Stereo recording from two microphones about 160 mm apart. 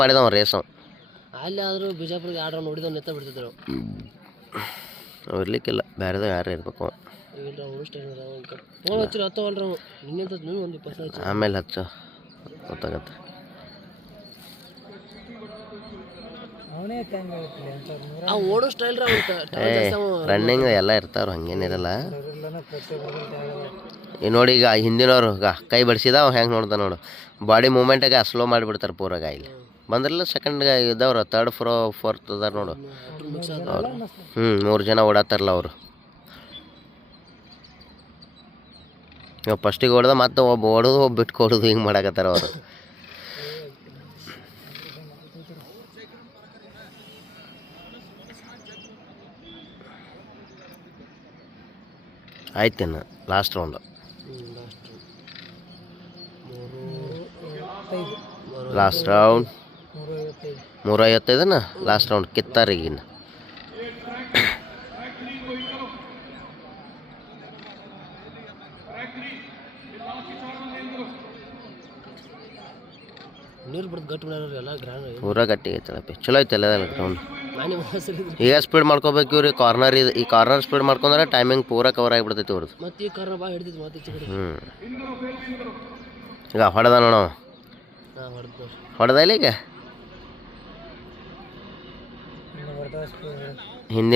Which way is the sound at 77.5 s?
45° right (ahead or behind).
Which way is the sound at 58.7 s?
5° left (ahead or behind).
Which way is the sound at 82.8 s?
50° right (ahead or behind).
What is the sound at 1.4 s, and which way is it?
Speech, 55° right (ahead or behind).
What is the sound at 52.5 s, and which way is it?
Speech, 5° left (ahead or behind).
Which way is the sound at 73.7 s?
50° right (ahead or behind).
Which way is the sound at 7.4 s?
50° right (ahead or behind).